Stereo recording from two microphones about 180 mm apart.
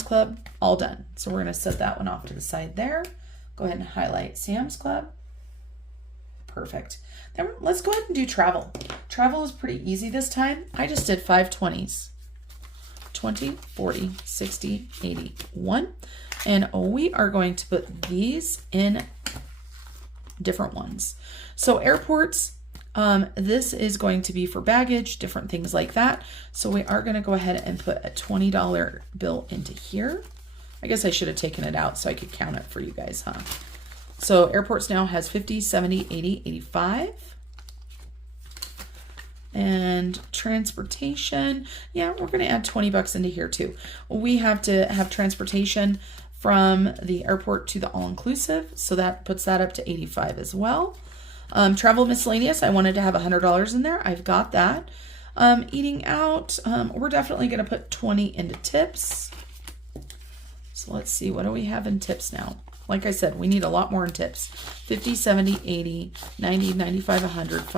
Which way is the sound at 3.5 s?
55° right (ahead or behind).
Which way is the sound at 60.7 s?
35° right (ahead or behind).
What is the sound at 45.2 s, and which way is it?
Speech, 35° right (ahead or behind).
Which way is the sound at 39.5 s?
35° right (ahead or behind).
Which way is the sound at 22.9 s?
35° right (ahead or behind).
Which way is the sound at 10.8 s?
35° right (ahead or behind).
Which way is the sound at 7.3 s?
45° right (ahead or behind).